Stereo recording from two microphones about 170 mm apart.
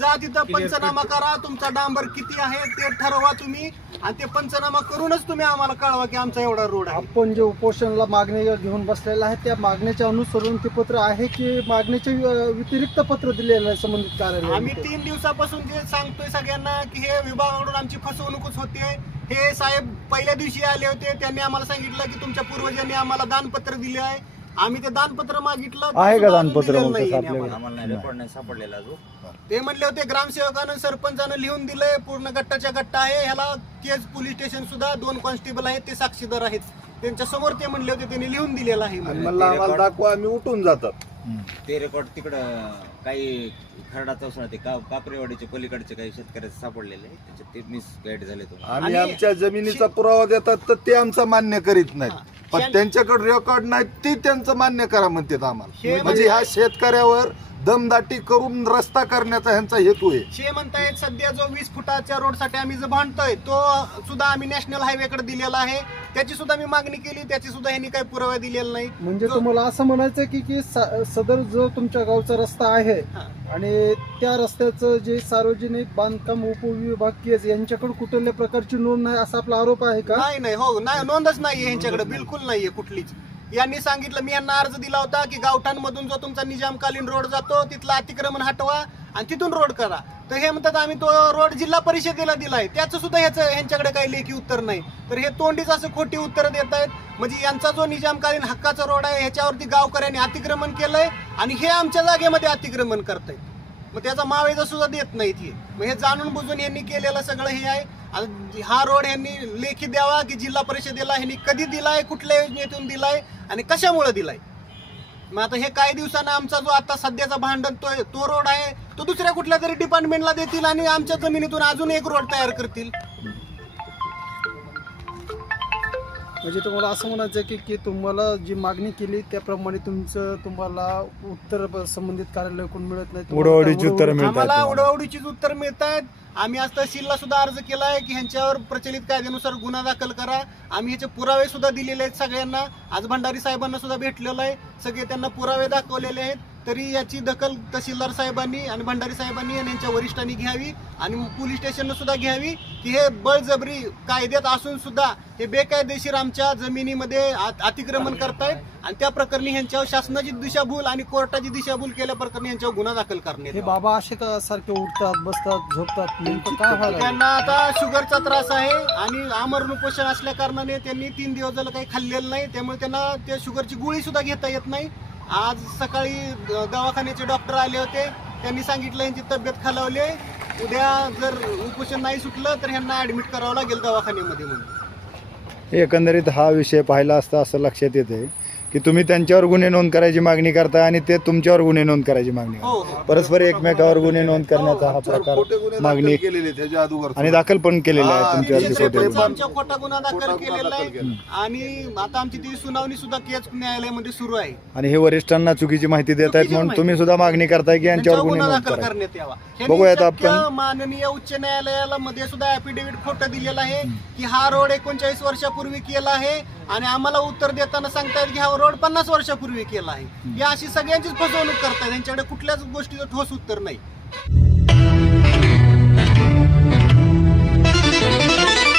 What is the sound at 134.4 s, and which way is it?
Speech, 5° right (ahead or behind).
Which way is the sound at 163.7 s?
35° left (ahead or behind).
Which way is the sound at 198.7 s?
40° left (ahead or behind).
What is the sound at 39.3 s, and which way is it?
Speech, 65° right (ahead or behind).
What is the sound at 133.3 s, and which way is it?
Speech, 15° left (ahead or behind).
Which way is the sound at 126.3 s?
30° left (ahead or behind).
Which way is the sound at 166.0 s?
5° left (ahead or behind).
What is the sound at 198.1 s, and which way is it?
Speech, 20° right (ahead or behind).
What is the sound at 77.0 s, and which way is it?
Speech, 25° right (ahead or behind).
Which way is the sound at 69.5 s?
25° right (ahead or behind).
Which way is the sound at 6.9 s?
25° right (ahead or behind).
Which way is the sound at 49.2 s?
65° right (ahead or behind).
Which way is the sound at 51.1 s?
25° right (ahead or behind).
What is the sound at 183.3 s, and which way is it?
A man's voice, centre (ahead or behind).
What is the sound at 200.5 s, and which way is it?
A man's voice, centre (ahead or behind).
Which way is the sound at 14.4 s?
15° right (ahead or behind).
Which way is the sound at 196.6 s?
25° right (ahead or behind).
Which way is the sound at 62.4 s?
Centre (ahead or behind).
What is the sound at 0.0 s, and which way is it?
Speech, 15° right (ahead or behind).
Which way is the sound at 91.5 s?
5° right (ahead or behind).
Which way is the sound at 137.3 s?
5° right (ahead or behind).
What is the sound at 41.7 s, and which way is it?
Speech, 75° left (ahead or behind).